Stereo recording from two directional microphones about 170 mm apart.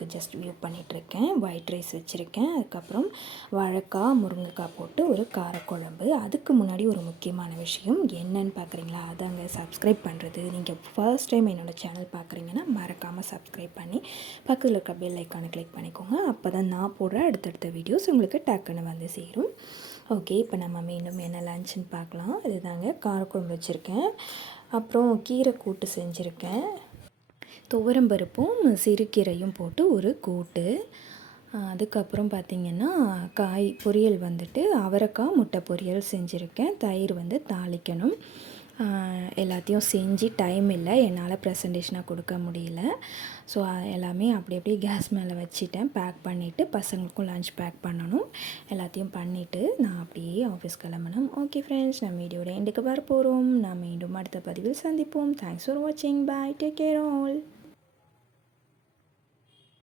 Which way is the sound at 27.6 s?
45° right (ahead or behind).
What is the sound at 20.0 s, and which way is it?
A woman's voice, 35° right (ahead or behind).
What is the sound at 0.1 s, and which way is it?
Speech, 30° right (ahead or behind).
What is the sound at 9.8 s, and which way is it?
Speech, 45° right (ahead or behind).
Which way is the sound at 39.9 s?
50° right (ahead or behind).